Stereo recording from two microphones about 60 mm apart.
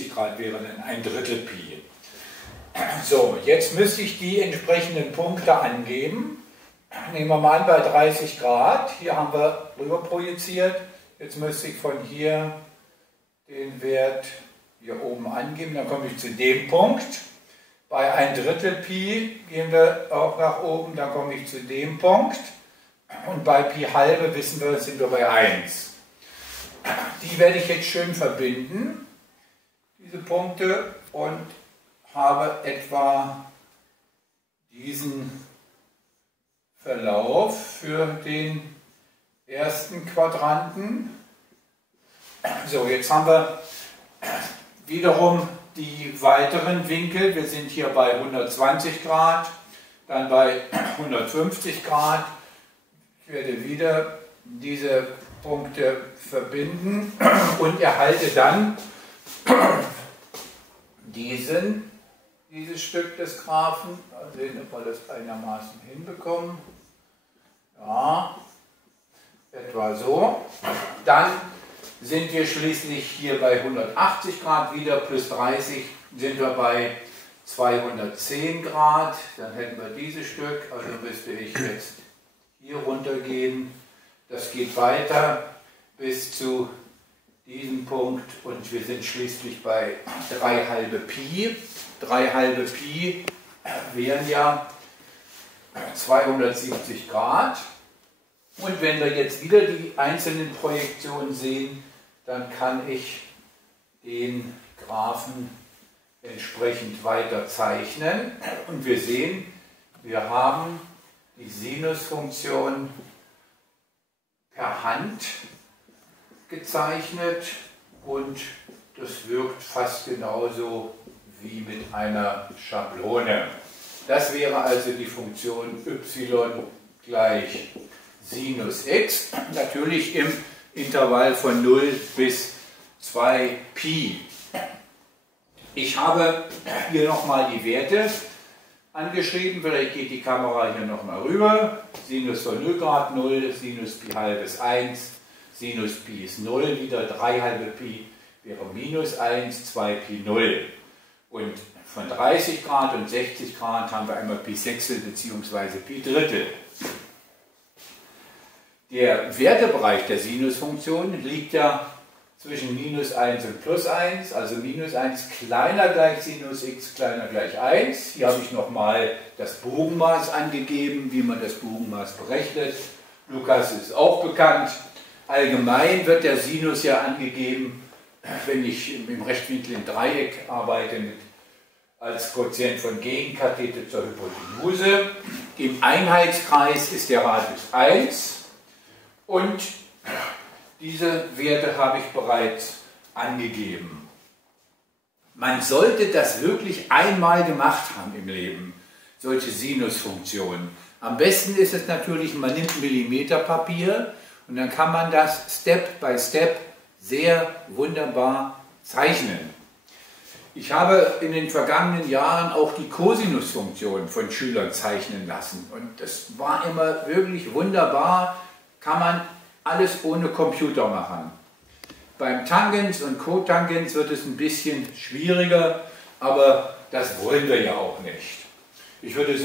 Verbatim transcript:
Grad wäre dann ein Drittel Pi. So, jetzt müsste ich die entsprechenden Punkte angeben. Nehmen wir mal an bei dreißig Grad. Hier haben wir rüber projiziert. Jetzt müsste ich von hier den Wert hier oben angeben. Dann komme ich zu dem Punkt. Bei ein Drittel Pi gehen wir auch nach oben. Dann komme ich zu dem Punkt. Und bei Pi halbe wissen wir, sind wir bei eins. Die werde ich jetzt schön verbinden, diese Punkte, und habe etwa diesen Verlauf für den ersten Quadranten. So, jetzt haben wir wiederum die weiteren Winkel. Wir sind hier bei hundertzwanzig Grad, dann bei hundertfünfzig Grad. Ich werde wieder diese Punkte verbinden und erhalte dann diesen, dieses Stück des Graphen. Mal sehen, ob wir das einigermaßen hinbekommen. Ja, etwa so. Dann sind wir schließlich hier bei hundertachtzig Grad wieder, plus dreißig sind wir bei zweihundertzehn Grad. Dann hätten wir dieses Stück, also müsste ich jetzt hier runtergehen. Das geht weiter bis zu diesem Punkt und wir sind schließlich bei drei halbe Pi. drei halbe Pi wären ja zweihundertsiebzig Grad. Und wenn wir jetzt wieder die einzelnen Projektionen sehen, dann kann ich den Graphen entsprechend weiter zeichnen. Und wir sehen, wir haben die Sinusfunktion per Hand gezeichnet und das wirkt fast genauso wie mit einer Schablone. Das wäre also die Funktion y gleich Sinus x, natürlich im Intervall von null bis zwei Pi. Ich habe hier nochmal die Werte angeschrieben, vielleicht geht die Kamera hier nochmal rüber. Sinus von null Grad null, Sinus Pi halb ist eins, Sinus Pi ist null, wieder drei halbe Pi wäre minus eins, zwei Pi null. Und von dreißig Grad und sechzig Grad haben wir einmal Pi Sechstel bzw. Pi Drittel. Der Wertebereich der Sinusfunktion liegt ja zwischen minus eins und plus eins, also minus eins kleiner gleich Sinus x kleiner gleich eins. Hier habe ich nochmal das Bogenmaß angegeben, wie man das Bogenmaß berechnet. Lukas ist auch bekannt. Allgemein wird der Sinus ja angegeben, wenn ich im rechtwinkligen Dreieck arbeite, mit, als Quotient von Gegenkathete zur Hypotenuse. Im Einheitskreis ist der Radius eins und diese Werte habe ich bereits angegeben. Man sollte das wirklich einmal gemacht haben im Leben, solche Sinusfunktionen. Am besten ist es natürlich, man nimmt Millimeterpapier und dann kann man das Step by Step sehr wunderbar zeichnen. Ich habe in den vergangenen Jahren auch die Kosinusfunktion von Schülern zeichnen lassen und das war immer wirklich wunderbar, kann man alles ohne Computer machen. Beim Tangens und Kotangens wird es ein bisschen schwieriger, aber das wollen wir ja auch nicht. Ich würde sagen,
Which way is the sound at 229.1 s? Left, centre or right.
Centre.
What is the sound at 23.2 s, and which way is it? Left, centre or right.
A man's voice, centre.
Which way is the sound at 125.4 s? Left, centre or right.
Left.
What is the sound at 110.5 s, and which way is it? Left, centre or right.
Speech, centre.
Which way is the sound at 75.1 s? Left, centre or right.
Centre.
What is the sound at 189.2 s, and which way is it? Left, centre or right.
Speech, centre.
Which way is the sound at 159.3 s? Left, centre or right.
Centre.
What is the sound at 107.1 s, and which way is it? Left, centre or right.
Speech, centre.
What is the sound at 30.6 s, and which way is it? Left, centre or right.
Speech, centre.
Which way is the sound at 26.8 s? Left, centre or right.
Centre.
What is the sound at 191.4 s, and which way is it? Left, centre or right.
Speech, centre.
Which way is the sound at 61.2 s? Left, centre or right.
Centre.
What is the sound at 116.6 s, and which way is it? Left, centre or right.
Speech, centre.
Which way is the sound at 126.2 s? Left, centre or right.
Centre.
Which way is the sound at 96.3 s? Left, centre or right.
Centre.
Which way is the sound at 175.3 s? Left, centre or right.
Centre.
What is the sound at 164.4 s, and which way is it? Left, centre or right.
Speech, centre.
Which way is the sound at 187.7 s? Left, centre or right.
Centre.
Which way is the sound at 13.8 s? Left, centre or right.
Centre.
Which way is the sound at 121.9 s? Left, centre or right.
Centre.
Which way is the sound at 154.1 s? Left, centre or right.
Centre.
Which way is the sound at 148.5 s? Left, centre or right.
Centre.